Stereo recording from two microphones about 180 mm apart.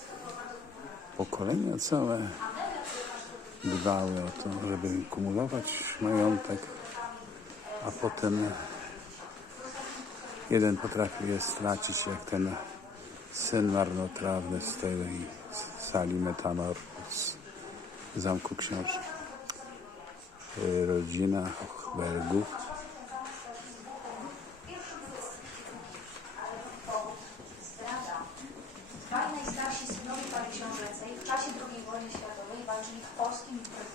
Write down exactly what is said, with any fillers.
pokolenia całe dbały o to, żeby kumulować majątek, a potem jeden potrafił je stracić, jak ten syn marnotrawny z tej sali Metamorfoz w Zamku Książki. Rodzina Hochbergów. Dwaj najstarsi synowie pary książęcej w czasie drugiej wojny światowej walczyli w polskim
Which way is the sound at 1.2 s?
20° right (ahead or behind).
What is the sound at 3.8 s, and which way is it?
Speech, 20° right (ahead or behind).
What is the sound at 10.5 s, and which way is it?
Speech, 15° right (ahead or behind).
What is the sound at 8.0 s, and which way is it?
Speech, 15° right (ahead or behind).